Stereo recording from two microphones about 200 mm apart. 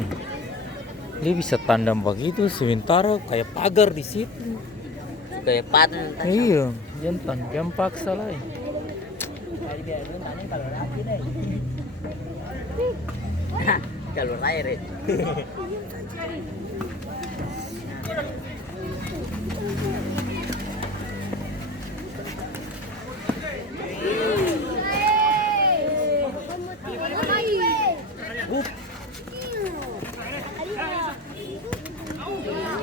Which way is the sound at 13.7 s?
45° left (ahead or behind).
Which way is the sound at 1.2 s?
5° left (ahead or behind).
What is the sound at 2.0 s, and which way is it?
Speech, 20° left (ahead or behind).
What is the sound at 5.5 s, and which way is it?
A man's voice, 50° left (ahead or behind).